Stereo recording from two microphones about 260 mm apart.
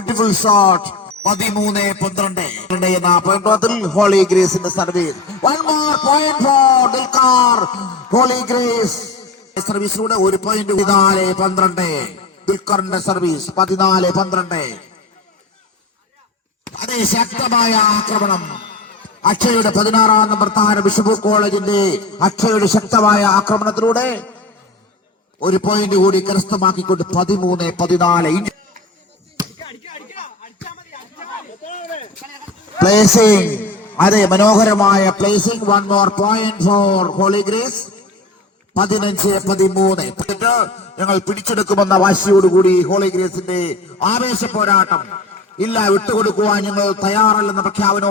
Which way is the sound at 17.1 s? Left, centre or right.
Left.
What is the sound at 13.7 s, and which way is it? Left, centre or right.
Speech, centre.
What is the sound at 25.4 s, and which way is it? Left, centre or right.
Speech, centre.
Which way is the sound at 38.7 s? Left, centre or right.
Centre.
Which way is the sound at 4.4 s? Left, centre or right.
Centre.